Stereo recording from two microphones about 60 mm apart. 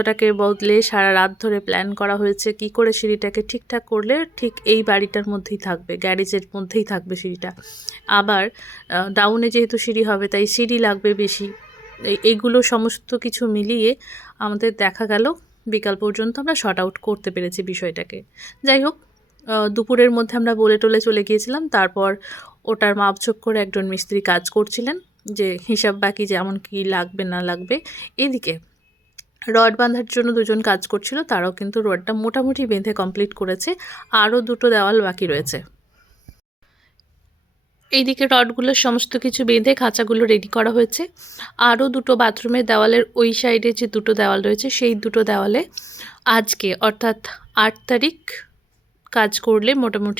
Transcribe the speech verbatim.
ওটাকে বদলে সারা রাত ধরে প্ল্যান করা হয়েছে কি করে সিঁড়িটাকে ঠিকঠাক করলে ঠিক এই বাড়িটার মধ্যেই থাকবে, গ্যারেজের মধ্যেই থাকবে সিঁড়িটা। আবার ডাউনে যেহেতু সিঁড়ি হবে তাই সিঁড়ি লাগবে বেশি। এইগুলো সমস্ত কিছু মিলিয়ে আমাদের দেখা গেল বিকাল পর্যন্ত আমরা শর্ট আউট করতে পেরেছি বিষয়টাকে। যাই হোক, দুপুরের মধ্যে আমরা বলে টলে চলে গিয়েছিলাম। তারপর ওটার মাপঝোপ করে একজন মিস্ত্রি কাজ করছিলেন, যে হিসাব বাকি যেমন কি লাগবে না লাগবে। এদিকে রড বাঁধার জন্য দুজন কাজ করছিল, তারাও কিন্তু রডটা মোটামুটি বেঁধে কমপ্লিট করেছে। আরও দুটো দেওয়াল বাকি রয়েছে। এইদিকে রডগুলোর সমস্ত কিছু বেঁধে খাঁচাগুলো রেডি করা হয়েছে। আরও দুটো বাথরুমের দেওয়ালের ওই সাইডে যে দুটো দেওয়াল রয়েছে সেই দুটো দেওয়ালে আজকে অর্থাৎ আট তারিখ কাজ করলে মোটামুটি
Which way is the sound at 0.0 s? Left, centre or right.
Left.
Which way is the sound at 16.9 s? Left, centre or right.
Left.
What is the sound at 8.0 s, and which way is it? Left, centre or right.
Speech, left.